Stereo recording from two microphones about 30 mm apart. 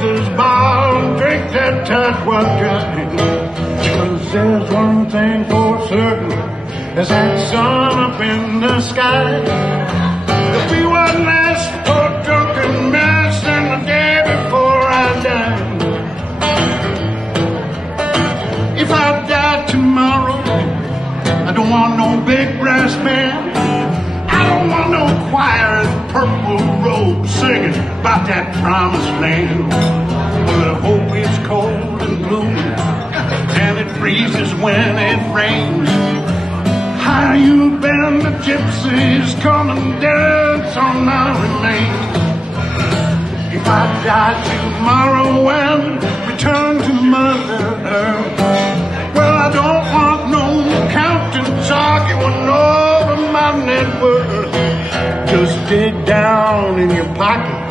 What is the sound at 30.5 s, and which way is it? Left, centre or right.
Music, centre.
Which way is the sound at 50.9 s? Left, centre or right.
Centre.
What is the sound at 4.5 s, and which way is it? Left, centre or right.
Speech, right.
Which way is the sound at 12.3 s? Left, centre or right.
Centre.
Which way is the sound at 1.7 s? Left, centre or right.
Right.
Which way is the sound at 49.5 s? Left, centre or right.
Centre.